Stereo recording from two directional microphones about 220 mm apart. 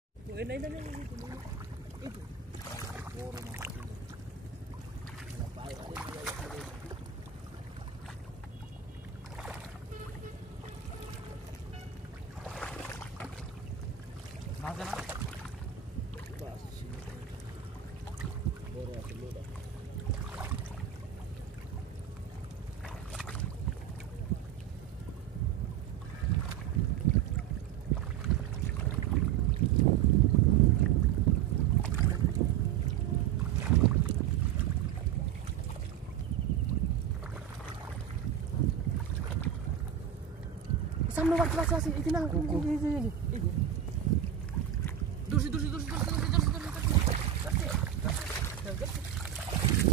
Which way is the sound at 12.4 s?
5° left (ahead or behind).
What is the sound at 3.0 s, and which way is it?
Speech, 10° right (ahead or behind).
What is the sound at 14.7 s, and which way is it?
Boat, centre (ahead or behind).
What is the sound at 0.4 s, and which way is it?
Speech, 50° right (ahead or behind).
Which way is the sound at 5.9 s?
Centre (ahead or behind).